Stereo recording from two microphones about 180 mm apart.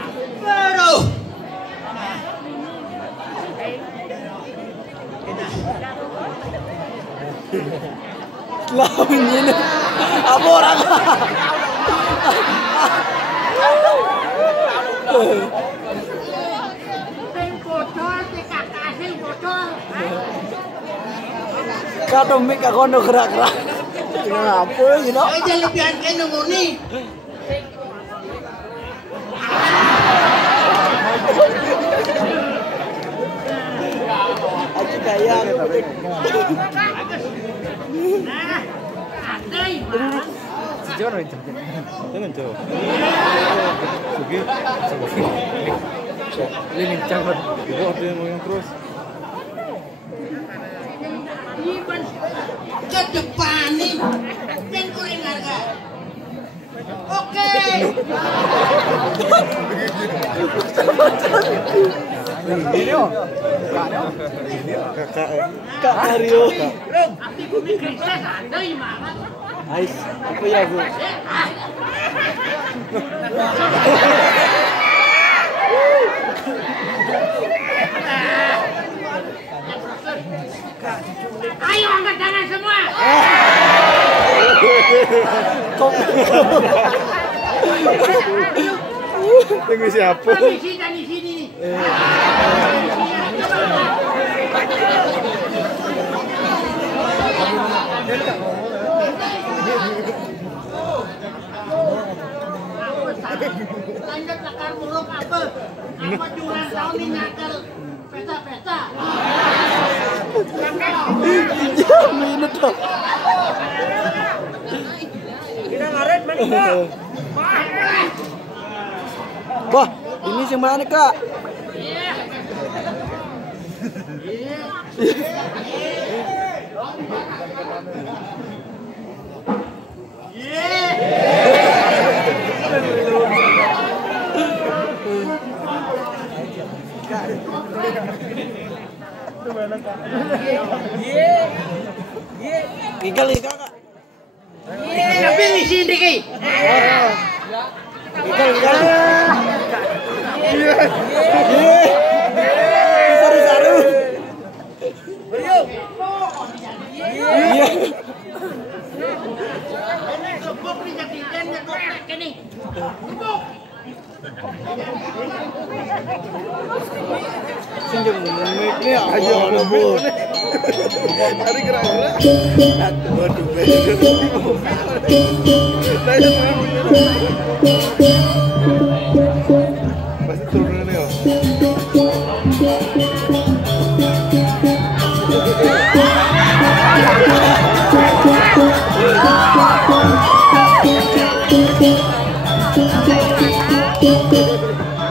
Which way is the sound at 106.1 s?
Centre (ahead or behind).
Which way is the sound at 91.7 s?
Centre (ahead or behind).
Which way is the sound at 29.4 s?
Centre (ahead or behind).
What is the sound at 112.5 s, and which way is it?
Speech, 25° left (ahead or behind).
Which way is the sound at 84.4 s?
60° right (ahead or behind).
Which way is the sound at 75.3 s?
Centre (ahead or behind).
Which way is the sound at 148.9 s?
Centre (ahead or behind).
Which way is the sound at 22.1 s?
30° left (ahead or behind).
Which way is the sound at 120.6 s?
30° left (ahead or behind).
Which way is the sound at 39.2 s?
Centre (ahead or behind).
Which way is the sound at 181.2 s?
Centre (ahead or behind).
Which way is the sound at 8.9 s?
Centre (ahead or behind).